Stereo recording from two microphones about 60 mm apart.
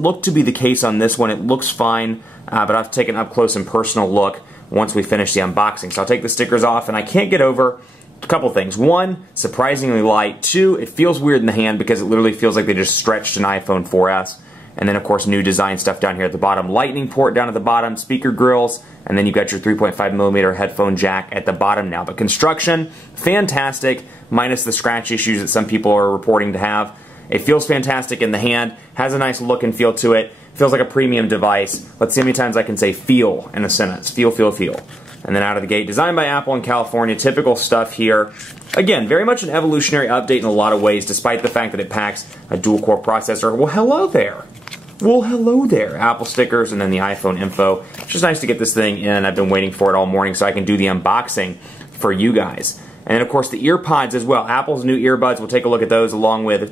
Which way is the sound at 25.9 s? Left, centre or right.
Left.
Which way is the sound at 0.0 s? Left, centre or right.
Left.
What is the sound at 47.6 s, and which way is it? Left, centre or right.
Speech, left.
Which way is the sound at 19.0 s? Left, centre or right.
Left.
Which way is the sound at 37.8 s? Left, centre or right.
Left.